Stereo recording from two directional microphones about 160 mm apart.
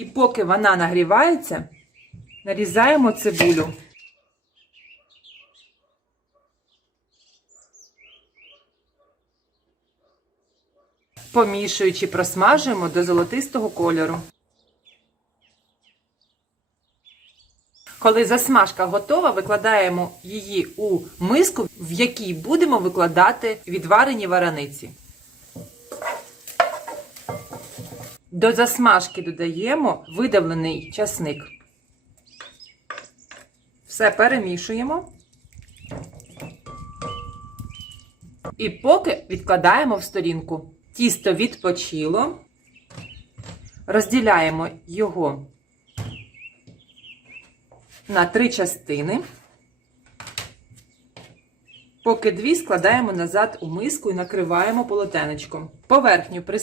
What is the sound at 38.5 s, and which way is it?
Speech, 10° right (ahead or behind).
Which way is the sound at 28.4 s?
10° right (ahead or behind).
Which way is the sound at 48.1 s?
25° right (ahead or behind).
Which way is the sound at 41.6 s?
30° right (ahead or behind).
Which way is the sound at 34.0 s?
15° right (ahead or behind).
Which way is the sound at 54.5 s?
35° right (ahead or behind).